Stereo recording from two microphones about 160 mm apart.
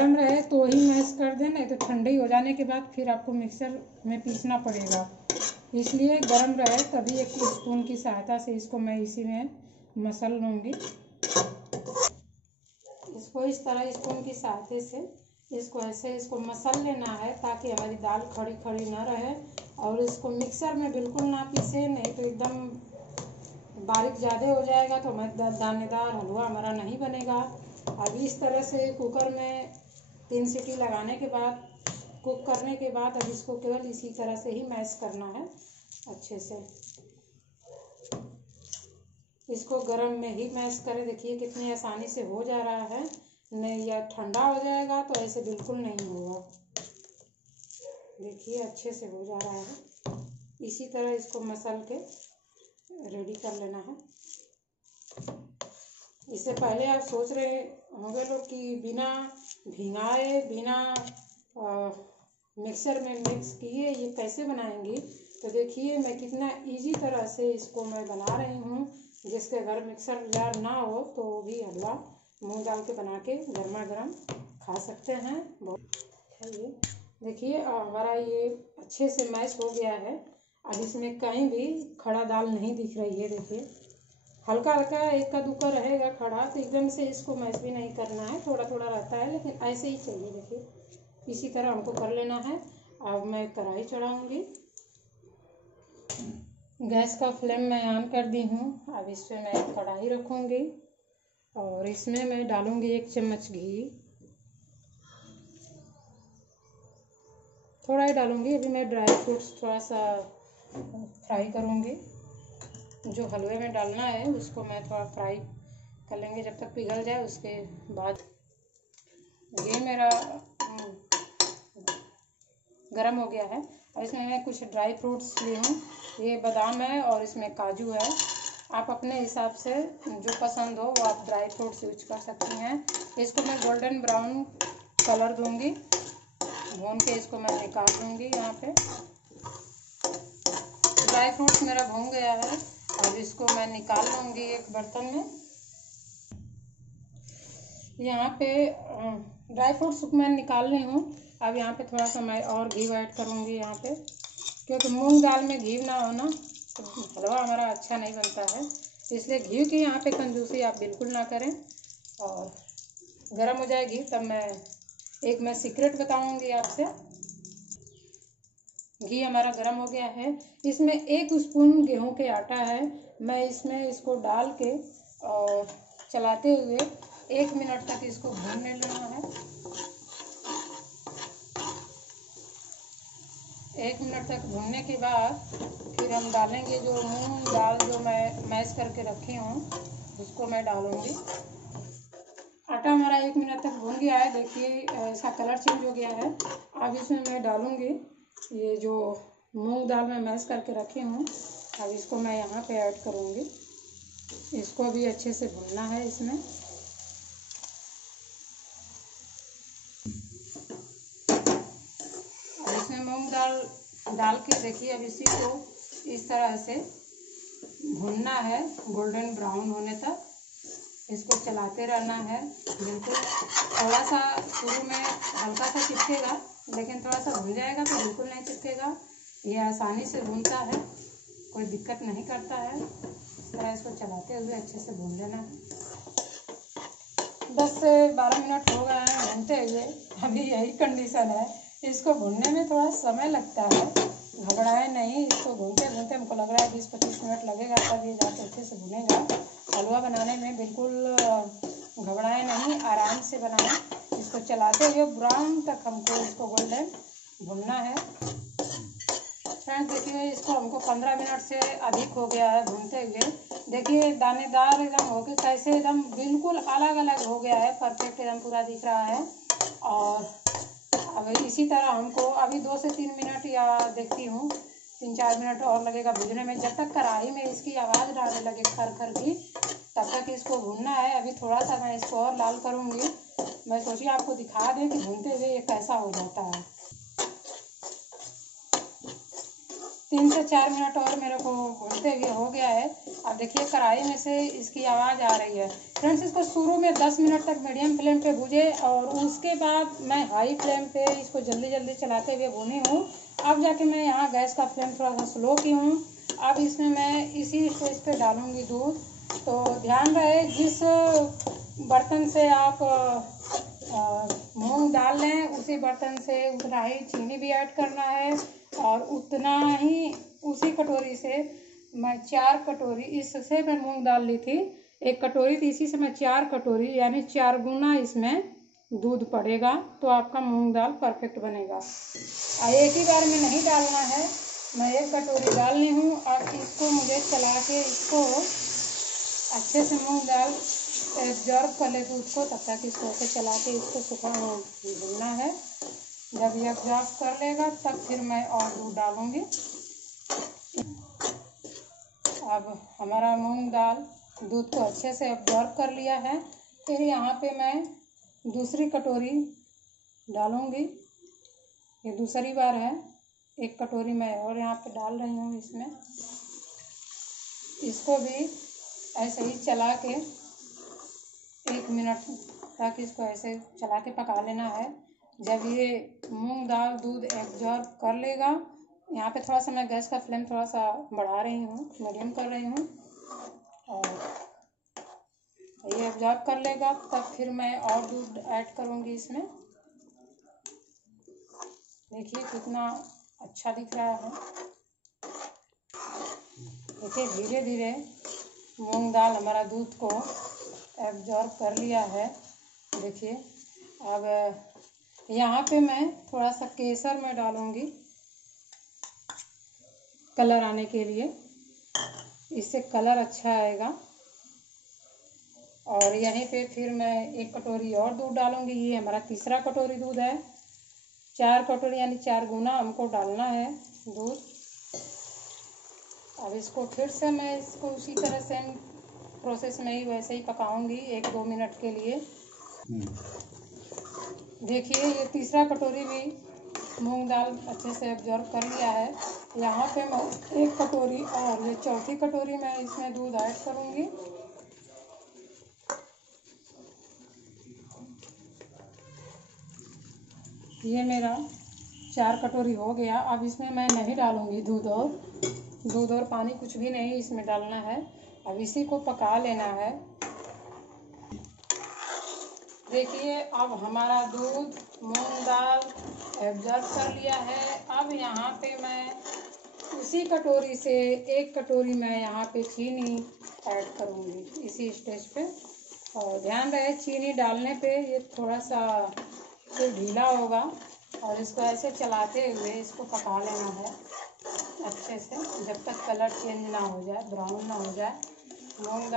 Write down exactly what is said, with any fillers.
गर्म रहे तो ही मैश कर दें, नहीं तो ठंडी हो जाने के बाद फिर आपको मिक्सर में पीसना पड़ेगा। इसलिए गर्म रहे तभी एक स्पून की सहायता से इसको मैं इसी में मसल लूँगी। इसको इस तरह स्पून की सहायता से इसको ऐसे इसको मसल लेना है ताकि हमारी दाल खड़ी खड़ी ना रहे और इसको मिक्सर में बिल्कुल ना पीसे, नहीं तो एकदम बारीक ज़्यादा हो जाएगा तो हमारा दानेदार हलवा हमारा नहीं बनेगा। अब इस तरह से कुकर में तीन सीटी लगाने के बाद कुक करने के बाद अब इसको केवल इसी तरह से ही मैश करना है अच्छे से। इसको गर्म में ही मैश करें। देखिए कितनी आसानी से हो जा रहा है, नहीं या ठंडा हो जाएगा तो ऐसे बिल्कुल नहीं होगा। देखिए अच्छे से हो जा रहा है। इसी तरह इसको मसल के रेडी कर लेना है। इससे पहले आप सोच रहे होंगे लोग कि बिना भिंगाए बिना आ, मिक्सर में मिक्स किए ये कैसे बनाएंगी, तो देखिए मैं कितना इजी तरह से इसको मैं बना रही हूँ। जिसके घर मिक्सर जार ना हो तो भी हलवा मूंग दाल के बना के गर्मा गर्म खा सकते हैं। ये देखिए हमारा ये अच्छे से मैश हो गया है। अब इसमें कहीं भी खड़ा दाल नहीं दिख रही है। देखिए हल्का हल्का एक का दुक्का रहेगा खड़ा, तो एकदम से इसको मैश भी नहीं करना है, थोड़ा थोड़ा रहता है लेकिन ऐसे ही चाहिए। देखिए इसी तरह हमको कर लेना है। अब मैं कढ़ाई चढ़ाऊँगी, गैस का फ्लेम मैं ऑन कर दी हूँ। अब इस पर मैं एक कढ़ाई रखूँगी और इसमें मैं डालूँगी एक चम्मच घी, थोड़ा ही डालूँगी। अभी मैं ड्राई फ्रूट्स थोड़ा सा फ्राई करूँगी। जो हलवे में डालना है उसको मैं थोड़ा फ्राई कर लेंगे जब तक पिघल जाए। उसके बाद ये मेरा गरम हो गया है। और इसमें मैं कुछ ड्राई फ्रूट्स ली हूँ। ये बादाम है और इसमें काजू है। आप अपने हिसाब से जो पसंद हो वो आप ड्राई फ्रूट्स यूज कर सकती हैं। इसको मैं गोल्डन ब्राउन कलर दूँगी, भून के इसको मैं निकाल दूँगी। यहाँ पे ड्राई फ्रूट्स मेरा भून गया है। अब इसको मैं निकाल लूँगी एक बर्तन में। यहाँ पे ड्राई फ्रूट्स मैं निकाल रही हूँ। अब यहाँ पे थोड़ा सा मैं और घी ऐड करूँगी यहाँ पे, क्योंकि मूंग दाल में घी ना हो ना तो हलवा हमारा अच्छा नहीं बनता है। इसलिए घी की यहाँ पे कंजूसी आप बिल्कुल ना करें। और गर्म हो जाए घी तब मैं एक मैं सीक्रेट बताऊँगी आपसे। घी हमारा गर्म हो गया है। इसमें एक स्पून गेहूं के आटा है। मैं इसमें इसको डाल के और चलाते हुए एक मिनट तक इसको भूनने लेना है। एक मिनट तक भूनने के बाद फिर हम डालेंगे जो मूंग दाल जो मैं मैश करके रखी हूँ उसको मैं डालूँगी। आटा हमारा एक मिनट तक भून गया है। देखिए इसका कलर चेंज हो गया है। अब इसमें मैं डालूँगी ये जो मूंग दाल में मैश करके रखी हूँ। अब इसको मैं यहाँ पे ऐड करूँगी। इसको भी अच्छे से भूनना है इसमें। अब इसमें मूंग दाल डाल के देखिए अब इसी को इस तरह से भूनना है गोल्डन ब्राउन होने तक। इसको चलाते रहना है बिल्कुल। थोड़ा सा शुरू में हल्का सा चिपकेगा लेकिन थोड़ा सा भून जाएगा तो बिल्कुल नहीं चिपकेगा। ये आसानी से भूनता है, कोई दिक्कत नहीं करता है। इस तरह इसको चलाते हुए अच्छे से भून लेना है। दस से बारह मिनट हो गए हैं भूनते हुए। अभी यही कंडीशन है। इसको भूनने में थोड़ा समय लगता है, घबराए नहीं। इसको भूनते भूनते हमको लग रहा है बीस पच्चीस मिनट लगेगा तब ये जाके अच्छे से भुनेगा। हलवा बनाने में बिल्कुल घबराए नहीं, आराम से बनाएं। इसको चलाते हुए ब्राउन तक हमको इसको गोल्डन भुनना है। फ्रेंड्स देखिए इसको हमको पंद्रह मिनट से अधिक हो गया है भूनते हुए। देखिए दानेदार एकदम हो गए, कैसे एकदम बिल्कुल अलग अलग हो गया है, परफेक्ट एकदम पूरा दिख रहा है। और अब इसी तरह हमको अभी दो से तीन मिनट या देखती हूँ तीन चार मिनट और लगेगा भूनने में। जब तक कढ़ाई में इसकी आवाज़ डालने लगे खर खर की तब तक इसको भूनना है। अभी थोड़ा सा मैं इसको और लाल करूँगी। मैं सोची आपको दिखा दें कि भूनते हुए ये कैसा हो जाता है। तीन से चार मिनट और मेरे को भूनते हुए हो गया है। अब देखिए कढ़ाई में से इसकी आवाज़ आ रही है। फ्रेंड्स इसको शुरू में दस मिनट तक मीडियम फ्लेम पे भूजे और उसके बाद मैं हाई फ्लेम पे इसको जल्दी जल्दी चलाते हुए भूनी हूँ। अब जाके मैं यहाँ गैस का फ्लेम थोड़ा सा स्लो की हूँ। अब इसमें मैं इसी स्टेज पे डालूँगी दूध। तो ध्यान रहे जिस बर्तन से आप मूंग डाल लें उसी बर्तन से उतना ही चीनी भी ऐड करना है और उतना ही उसी कटोरी से मैं चार कटोरी, इससे मैं मूंग डाल ली थी एक कटोरी, तो इसी से मैं चार कटोरी यानी चार गुना इसमें दूध पड़ेगा। तो आपका मूंग दाल परफेक्ट बनेगा। एक ही बार में नहीं डालना है, मैं एक कटोरी डाल ली हूँ। अब इसको मुझे चला के इसको अच्छे से मूंग दाल एब्जॉर्ब कर ले दूध को, तब तक इसको ऐसे चला के इसको सुखा भूनना है। जब ये एब्जॉर्ब कर लेगा तब फिर मैं और दूध डालूँगी। अब हमारा मूंग दाल दूध को अच्छे से एब्जॉर्ब कर लिया है। फिर यहाँ पे मैं दूसरी कटोरी डालूँगी। ये दूसरी बार है, एक कटोरी मैं और यहाँ पे डाल रही हूँ इसमें। इसको भी ऐसे ही चला के एक मिनट तक इसको ऐसे चला के पका लेना है। जब ये मूंग दाल दूध एब्जॉर्ब कर लेगा, यहाँ पे थोड़ा सा मैं गैस का फ्लेम थोड़ा सा बढ़ा रही हूँ, मीडियम कर रही हूँ, और ये एब्जॉर्ब कर लेगा तब फिर मैं और दूध ऐड करूँगी इसमें। देखिए कितना अच्छा दिख रहा है। देखिए धीरे धीरे मूंग दाल हमारा दूध को एब्जॉर्ब कर लिया है। देखिए अब यहाँ पे मैं थोड़ा सा केसर में डालूँगी कलर आने के लिए, इससे कलर अच्छा आएगा। और यहीं पे फिर मैं एक कटोरी और दूध डालूँगी। ये हमारा तीसरा कटोरी दूध है। चार कटोरी यानी चार गुना हमको डालना है दूध। अब इसको फिर से मैं इसको उसी तरह सेम प्रोसेस में ही वैसे ही पकाऊंगी एक दो मिनट के लिए। देखिए ये तीसरा कटोरी भी मूंग दाल अच्छे से एब्जॉर्ब कर लिया है। यहाँ पे मैं एक कटोरी और ये चौथी कटोरी मैं इसमें दूध ऐड करूँगी। ये मेरा चार कटोरी हो गया। अब इसमें मैं नहीं डालूँगी दूध और दूध और पानी कुछ भी नहीं इसमें डालना है। अब इसी को पका लेना है। देखिए अब हमारा दूध मूंग दाल एब्जॉर्ब कर लिया है। अब यहाँ पे मैं उसी कटोरी से एक कटोरी मैं यहाँ पे चीनी ऐड करूँगी इसी स्टेज पे। और ध्यान रहे चीनी डालने पे ये थोड़ा सा तो ढीला होगा और इसको ऐसे चलाते हुए इसको पका लेना है अच्छे से, जब तक कलर चेंज ना हो जाए, ब्राउन ना हो जाए। मूंग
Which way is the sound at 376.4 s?
60° right (ahead or behind).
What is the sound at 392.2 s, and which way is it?
Speech, 65° right (ahead or behind).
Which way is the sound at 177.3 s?
65° right (ahead or behind).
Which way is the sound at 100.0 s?
75° right (ahead or behind).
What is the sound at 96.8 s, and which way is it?
A woman's voice, 70° right (ahead or behind).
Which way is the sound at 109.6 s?
65° right (ahead or behind).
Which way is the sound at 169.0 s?
55° right (ahead or behind).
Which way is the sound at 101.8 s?
70° right (ahead or behind).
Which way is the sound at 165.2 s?
70° right (ahead or behind).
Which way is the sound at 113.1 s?
60° right (ahead or behind).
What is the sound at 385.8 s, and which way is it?
Speech, 55° right (ahead or behind).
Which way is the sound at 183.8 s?
65° right (ahead or behind).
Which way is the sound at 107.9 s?
65° right (ahead or behind).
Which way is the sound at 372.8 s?
60° right (ahead or behind).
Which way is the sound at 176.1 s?
55° right (ahead or behind).